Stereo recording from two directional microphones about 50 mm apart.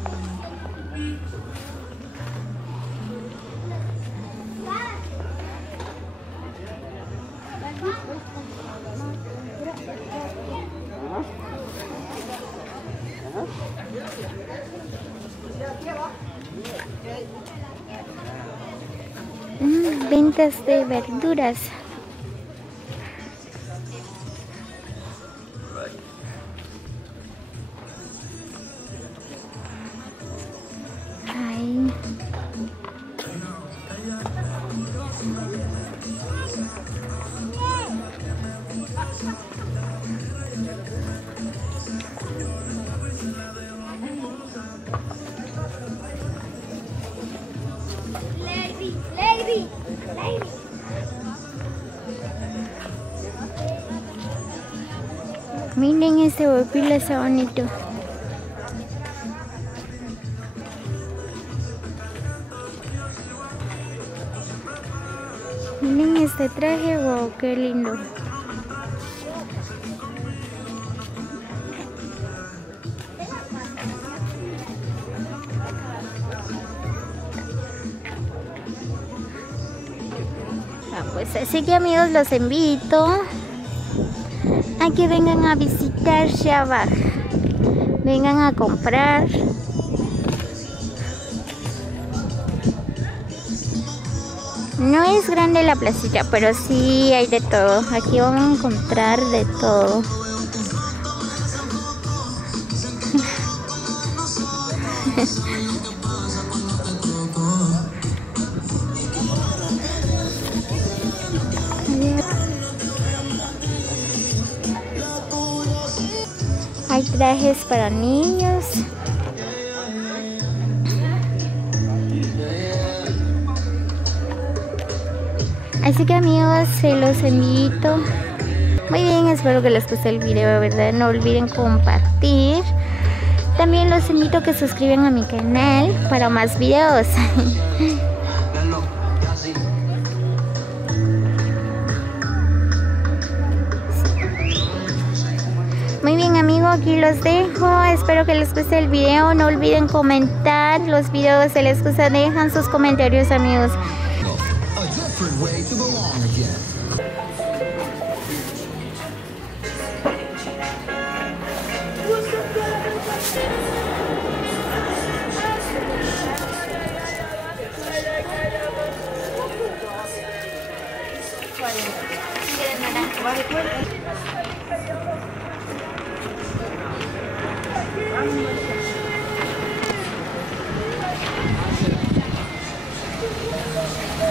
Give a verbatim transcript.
Mm, ventas de verduras. Hay miren ese huepilo, está bonito. Miren este traje, wow, qué lindo. Ah, pues así que amigos, los invito a que vengan a visitar Shahbag, vengan a comprar. No es grande la placita, pero sí hay de todo. Aquí van a encontrar de todo. Hay trajes para niños. Así que amigos, se los invito. Muy bien, espero que les guste el video, ¿verdad? No olviden compartir. También los invito a que se suscriban a mi canal para más videos. Muy bien amigos, aquí los dejo. Espero que les guste el video. No olviden comentar los videos. Si les gusta, dejan sus comentarios amigos.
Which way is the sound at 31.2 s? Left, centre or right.
Centre.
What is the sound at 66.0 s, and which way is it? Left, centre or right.
Music, centre.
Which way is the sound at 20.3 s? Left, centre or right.
Centre.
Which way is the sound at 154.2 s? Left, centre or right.
Right.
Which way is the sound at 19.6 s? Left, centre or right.
Left.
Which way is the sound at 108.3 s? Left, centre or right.
Left.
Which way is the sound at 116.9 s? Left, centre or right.
Centre.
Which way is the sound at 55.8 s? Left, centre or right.
Centre.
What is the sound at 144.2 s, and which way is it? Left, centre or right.
Music, right.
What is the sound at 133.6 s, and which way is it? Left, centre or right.
A woman's voice, centre.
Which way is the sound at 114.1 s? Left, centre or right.
Left.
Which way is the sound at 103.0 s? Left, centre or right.
Centre.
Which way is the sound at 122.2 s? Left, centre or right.
Right.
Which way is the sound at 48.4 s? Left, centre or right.
Right.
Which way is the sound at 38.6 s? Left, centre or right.
Left.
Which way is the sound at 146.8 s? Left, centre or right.
Centre.